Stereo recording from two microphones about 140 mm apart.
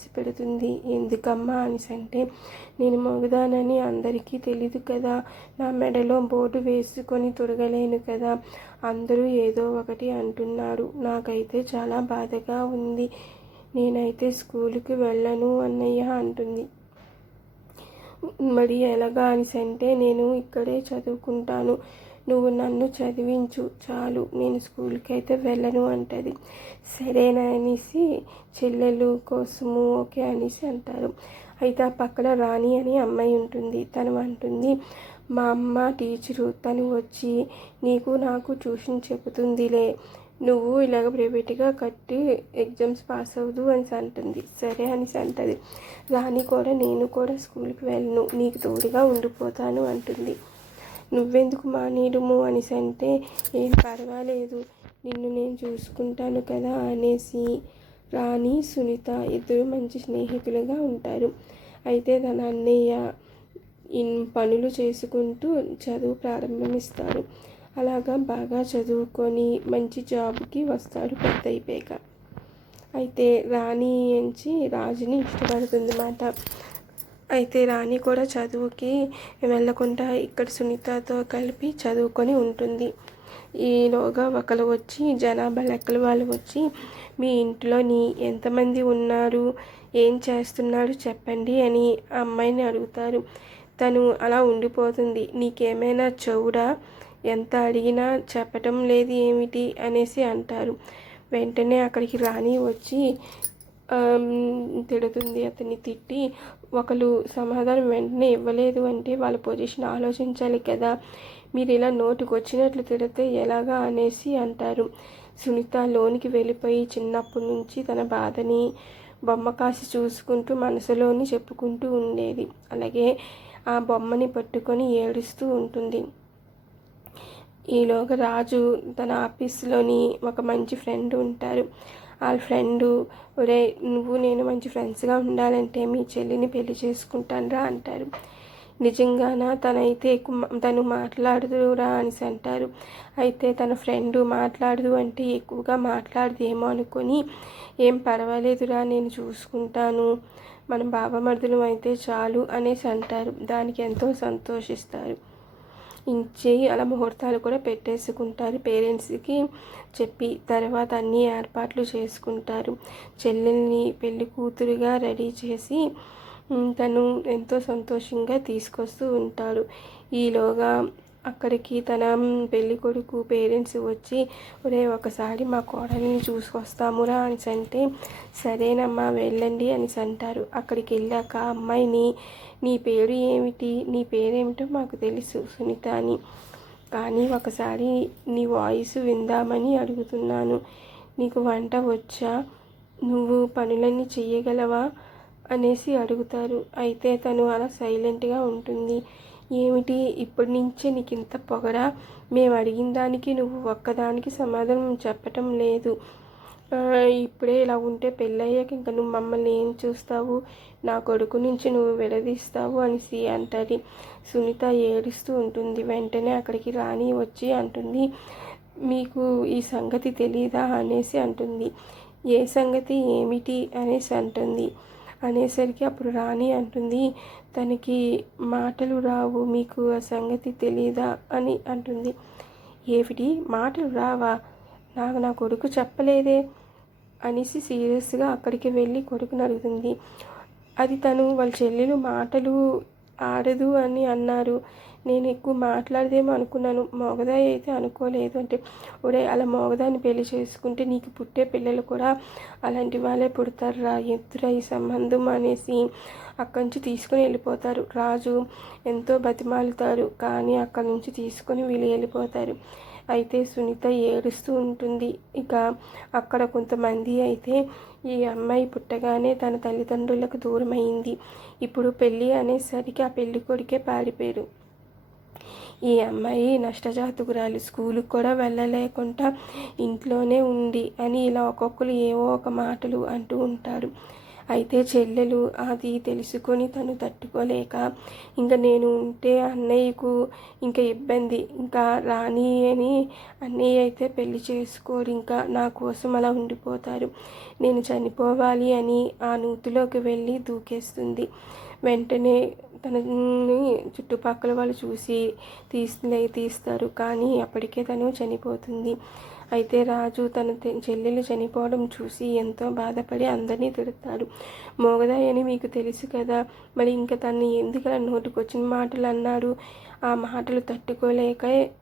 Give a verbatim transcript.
పెడుతుంది. ఎందుకమ్మా అనిసంటే, నేను మగదానని అందరికీ తెలీదు కదా, నా మెడలో బోర్డు వేసుకొని తొడగలేను కదా, అందరూ ఏదో ఒకటి అంటున్నారు, నాకైతే చాలా బాధగా ఉంది, నేనైతే స్కూలుకి వెళ్ళను అన్నయ్య అంటుంది. మరి ఎలాగా అనిసంటే, నేను ఇక్కడే చదువుకుంటాను, నువ్వు నన్ను చదివించు చాలు, నేను స్కూల్కి అయితే వెళ్ళను అంటది. సరేనా అనేసి చెల్లెలు కోసము ఓకే అనేసి అంటారు. అయితే ఆ పక్కన రాణి అని అమ్మాయి ఉంటుంది. తను అంటుంది, మా అమ్మ టీచరు, తను వచ్చి నీకు నాకు ట్యూషన్ చెబుతుందిలే, నువ్వు ఇలాగ ప్రైవేట్గా కట్టి ఎగ్జామ్స్ పాస్ అవ్వదు అని అంటుంది. సరే అనేసి అంటుంది. రాణి కూడా నేను కూడా స్కూల్కి వెళ్ళను, నీకు తోడుగా ఉండిపోతాను అంటుంది. నువ్వెందుకు మానేయడము అనేసి అంటే, ఏం పర్వాలేదు, నిన్ను నేను చూసుకుంటాను కదా అనేసి రాణి సునీత ఇద్దరు మంచి స్నేహితులుగా ఉంటారు. అయితే తన అన్నయ్య ఇన్ పనులు చేసుకుంటూ చదువు ప్రారంభిస్తాడు. అలాగా బాగా చదువుకొని మంచి జాబ్కి వస్తాడు పెద్ద అయిపోయాక. అయితే రాణి నుంచి రాజుని ఇష్టపడుతుంది అన్నమాట. అయితే రాణి కూడా చదువుకి వెళ్ళకుండా ఇక్కడ సునీతతో కలిపి చదువుకొని ఉంటుంది. ఈలోగా ఒకరు వచ్చి జనాభా లెక్కల వాళ్ళు వచ్చి, మీ ఇంట్లోని ఎంతమంది ఉన్నారు, ఏం చేస్తున్నాడు చెప్పండి అని అమ్మాయిని అడుగుతారు. తను అలా ఉండిపోతుంది. నీకేమైనా చెవుడా, ఎంత అడిగినా చెప్పటం లేదు ఏమిటి అనేసి అంటారు. వెంటనే అక్కడికి రాణి వచ్చి తిడుతుంది. అతన్ని తిట్టి, ఒకరు సమాధానం వెంటనే ఇవ్వలేదు అంటే వాళ్ళ పొజిషన్ ఆలోచించాలి కదా, మీరు ఇలా నోటికి వచ్చినట్లు తిడితే ఎలాగా అనేసి అంటారు. సునీత లోనికి వెళ్ళిపోయి చిన్నప్పటి నుంచి తన బాధని బొమ్మ కాసి చూసుకుంటూ మనసులోని చెప్పుకుంటూ ఉండేది. అలాగే ఆ బొమ్మని పట్టుకొని ఏడుస్తూ ఉంటుంది. ఈలోగా రాజు తన ఆఫీస్లోని ఒక మంచి ఫ్రెండ్ ఉంటారు. వాళ్ళ ఫ్రెండు, ఒరే నువ్వు నేను మంచి ఫ్రెండ్స్గా ఉండాలంటే మీ చెల్లిని పెళ్లి చేసుకుంటానురా అంటారు. నిజంగానా, తనైతే ఎక్కువ తను మాట్లాడదురా అనేసి అంటారు. అయితే తన ఫ్రెండు మాట్లాడదు అంటే ఎక్కువగా మాట్లాడదేమో అనుకొని, ఏం పర్వాలేదురా నేను చూసుకుంటాను, మన బావమరుదులు అయితే చాలు అనేసి అంటారు. దానికి ఎంతో సంతోషిస్తారు. ఇంచి అలా ముహూర్తాలు కూడా పెట్టేసుకుంటారు పేరెంట్స్కి చెప్పి. తర్వాత అన్ని ఏర్పాట్లు చేసుకుంటారు. చెల్లెల్ని పెళ్లి కూతురుగా రెడీ చేసి తను ఎంతో సంతోషంగా తీసుకొస్తూ ఉంటాడు. ఈలోగా అక్కడికి తన పెళ్ళి కొడుకు పేరెంట్స్ వచ్చి, ఒరే ఒకసారి మా కోడలిని చూసుకొస్తామురా అని అంటే, సరేనమ్మా వెళ్ళండి అని అంటారు. అక్కడికి వెళ్ళాక అమ్మాయిని, నీ పేరు ఏమిటి, నీ పేరేమిటో మాకు తెలుసు సునీత అని, కానీ ఒకసారి నీ వాయిస్ విందామని అడుగుతున్నాను. నీకు వంట వచ్చా, నువ్వు పనులన్నీ చెయ్యగలవా అనేసి అడుగుతారు. అయితే తను అలా సైలెంట్గా ఉంటుంది. ఏమిటి ఇప్పటి నుంచే నీకు ఇంత పొగరా, మేము అడిగిన దానికి నువ్వు ఒక్కదానికి సమాధానం చెప్పటం లేదు, ఇప్పుడే ఇలా ఉంటే పెళ్ళయ్యాక ఇంకా నువ్వు మమ్మల్ని ఏం చూస్తావు, నా కొడుకు నుంచి నువ్వు విడదీస్తావు అనేసి అంటది. సునీత ఏడుస్తూ ఉంటుంది. వెంటనే అక్కడికి రాణి వచ్చి అంటుంది, మీకు ఈ సంగతి తెలీదా అనేసి అంటుంది. ఏ సంగతి, ఏమిటి అనేసి అంటుంది. అనేసరికి అప్పుడు రాణి అంటుంది, తనకి మాటలు రావు, మీకు ఆ సంగతి తెలీదా అని అంటుంది. ఏమిటి మాటలు రావా, నాకు నా కొడుకు చెప్పలేదే అనేసి సీరియస్గా అక్కడికి వెళ్ళి కొడుకుని అడుగుతుంది. అది తను వాళ్ళ చెల్లెలు మాటలు ఆడదు అని అన్నారు, నేను ఎక్కువ మాట్లాడదేమో అనుకున్నాను, మోగదాయి అయితే అనుకోలేదు అంటే, ఒరే అలా మోగదాన్ని పెళ్లి చేసుకుంటే నీకు పుట్టే పిల్లలు కూడా అలాంటి వాళ్ళే పుడతారా, ఎదురా ఈ సంబంధం అనేసి అక్కడి నుంచి తీసుకుని వెళ్ళిపోతారు. రాజు ఎంతో బతిమాలుతారు, కానీ అక్కడి నుంచి తీసుకొని వీళ్ళు వెళ్ళిపోతారు. అయితే సునీత ఏడుస్తూ ఉంటుంది. ఇక అక్కడ కొంతమంది అయితే, ఈ అమ్మాయి పుట్టగానే తన తల్లిదండ్రులకు దూరమైంది, ఇప్పుడు పెళ్ళి అనేసరికి ఆ పెళ్లి కొడుకే పారిపోయారు, ఈ అమ్మాయి నష్టజాతకురాలు, స్కూలుకి కూడా వెళ్ళలేకుండా ఇంట్లోనే ఉంది అని ఇలా ఒక్కొక్కరు ఏవో ఒక మాటలు అంటూ ఉంటారు. అయితే చెల్లెలు అది తెలుసుకొని తను తట్టుకోలేక, ఇంకా నేను ఉంటే అన్నయ్యకు ఇంకా ఇబ్బంది, ఇంకా రాణి అని అన్నయ్య అయితే పెళ్లి చేసుకోరు, ఇంకా నా కోసం అలా ఉండిపోతారు, నేను చనిపోవాలి అని ఆ నూతిలోకి వెళ్ళి దూకేస్తుంది. వెంటనే తనని చుట్టుపక్కల వాళ్ళు చూసి తీసి తీస్తారు కానీ అప్పటికే తను చనిపోతుంది. అయితే రాజు తన చెల్లెలు చనిపోవడం చూసి ఎంతో బాధపడి అందరినీ తిడతాడు. మోగదాయని మీకు తెలుసు కదా, మరి ఇంకా తను ఎందుకు నోటికి వచ్చిన మాటలు అన్నాడు, ఆ మాటలు తట్టుకోలేక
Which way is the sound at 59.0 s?
20° left (ahead or behind).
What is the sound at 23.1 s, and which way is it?
A woman's voice, 10° right (ahead or behind).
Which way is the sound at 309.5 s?
10° left (ahead or behind).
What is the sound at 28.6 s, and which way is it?
Speech, 10° left (ahead or behind).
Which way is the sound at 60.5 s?
5° left (ahead or behind).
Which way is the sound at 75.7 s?
20° right (ahead or behind).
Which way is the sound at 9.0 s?
10° right (ahead or behind).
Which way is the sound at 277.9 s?
10° left (ahead or behind).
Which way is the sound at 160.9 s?
Centre (ahead or behind).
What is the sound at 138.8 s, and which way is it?
Speech, 5° left (ahead or behind).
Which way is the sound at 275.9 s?
5° left (ahead or behind).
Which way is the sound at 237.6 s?
10° left (ahead or behind).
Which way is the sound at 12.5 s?
10° right (ahead or behind).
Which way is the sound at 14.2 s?
10° right (ahead or behind).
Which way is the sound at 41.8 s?
5° right (ahead or behind).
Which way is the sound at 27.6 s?
10° right (ahead or behind).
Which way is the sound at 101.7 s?
Centre (ahead or behind).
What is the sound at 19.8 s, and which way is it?
A woman's voice, 10° right (ahead or behind).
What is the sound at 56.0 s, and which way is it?
Speech, 5° left (ahead or behind).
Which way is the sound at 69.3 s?
Centre (ahead or behind).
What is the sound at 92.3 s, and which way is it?
A woman's voice, centre (ahead or behind).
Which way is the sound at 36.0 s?
10° right (ahead or behind).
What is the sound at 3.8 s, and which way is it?
Speech, 10° left (ahead or behind).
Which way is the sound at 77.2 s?
Centre (ahead or behind).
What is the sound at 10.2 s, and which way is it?
Speech, 5° left (ahead or behind).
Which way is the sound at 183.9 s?
5° left (ahead or behind).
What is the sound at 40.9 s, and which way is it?
Speech, 10° left (ahead or behind).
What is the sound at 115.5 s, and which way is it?
Speech, centre (ahead or behind).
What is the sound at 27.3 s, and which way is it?
Speech, 10° left (ahead or behind).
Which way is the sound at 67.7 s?
5° left (ahead or behind).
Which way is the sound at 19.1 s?
10° left (ahead or behind).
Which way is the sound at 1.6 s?
5° right (ahead or behind).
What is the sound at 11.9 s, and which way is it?
Speech, 10° left (ahead or behind).